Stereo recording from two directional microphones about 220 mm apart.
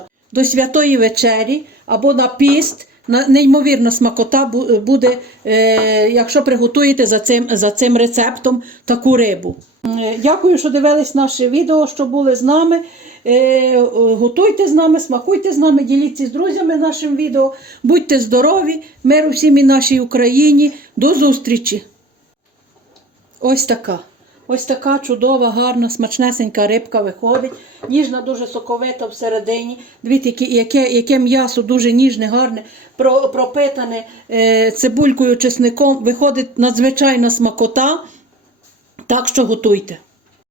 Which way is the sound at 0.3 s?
40° right (ahead or behind).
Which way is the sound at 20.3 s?
40° right (ahead or behind).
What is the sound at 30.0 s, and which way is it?
Speech, 40° right (ahead or behind).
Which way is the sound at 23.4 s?
45° right (ahead or behind).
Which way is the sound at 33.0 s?
35° right (ahead or behind).